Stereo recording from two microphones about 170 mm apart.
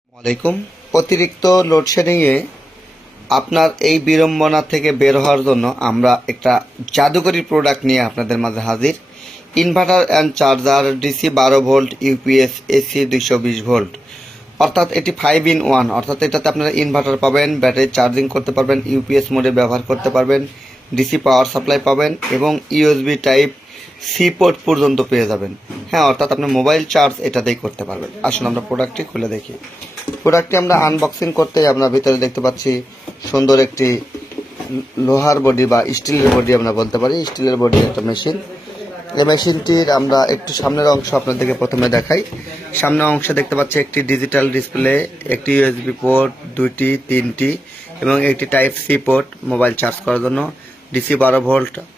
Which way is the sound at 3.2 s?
Centre (ahead or behind).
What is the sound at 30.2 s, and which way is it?
Speech, 15° left (ahead or behind).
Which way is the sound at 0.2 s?
5° left (ahead or behind).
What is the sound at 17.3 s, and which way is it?
Speech, centre (ahead or behind).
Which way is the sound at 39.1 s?
25° left (ahead or behind).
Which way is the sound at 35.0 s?
15° left (ahead or behind).